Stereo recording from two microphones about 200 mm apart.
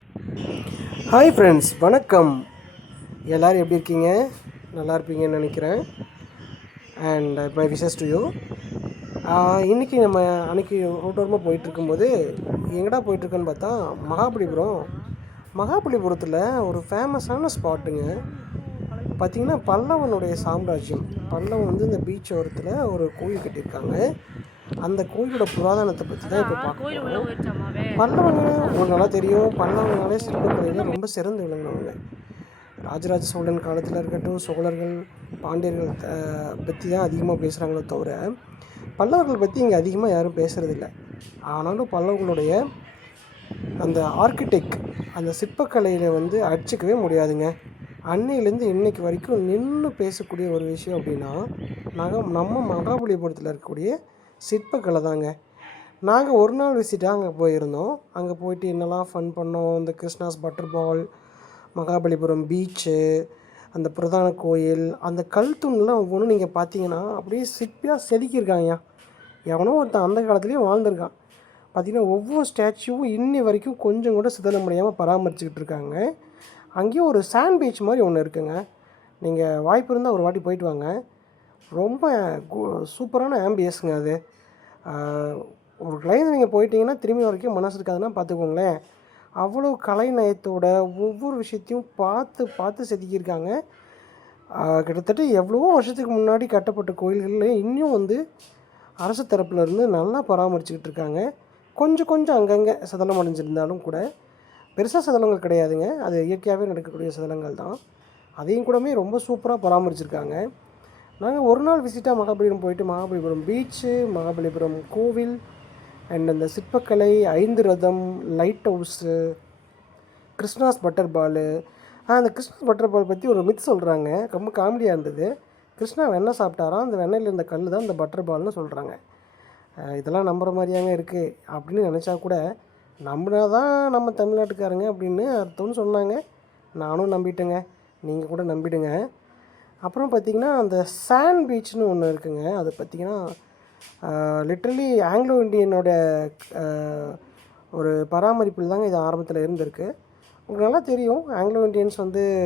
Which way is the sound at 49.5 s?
Centre (ahead or behind).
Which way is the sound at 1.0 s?
10° left (ahead or behind).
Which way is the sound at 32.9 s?
20° left (ahead or behind).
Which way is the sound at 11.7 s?
Centre (ahead or behind).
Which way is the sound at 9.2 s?
20° left (ahead or behind).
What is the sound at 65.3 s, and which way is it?
Speech, 15° left (ahead or behind).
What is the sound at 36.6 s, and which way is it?
Speech, centre (ahead or behind).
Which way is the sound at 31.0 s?
20° left (ahead or behind).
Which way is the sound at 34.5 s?
Centre (ahead or behind).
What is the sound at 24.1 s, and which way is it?
Speech, centre (ahead or behind).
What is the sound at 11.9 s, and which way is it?
Speech, 20° left (ahead or behind).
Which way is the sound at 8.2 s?
Centre (ahead or behind).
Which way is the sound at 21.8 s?
20° left (ahead or behind).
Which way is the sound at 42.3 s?
20° left (ahead or behind).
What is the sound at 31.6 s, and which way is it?
Speech, centre (ahead or behind).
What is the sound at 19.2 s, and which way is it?
Speech, 20° left (ahead or behind).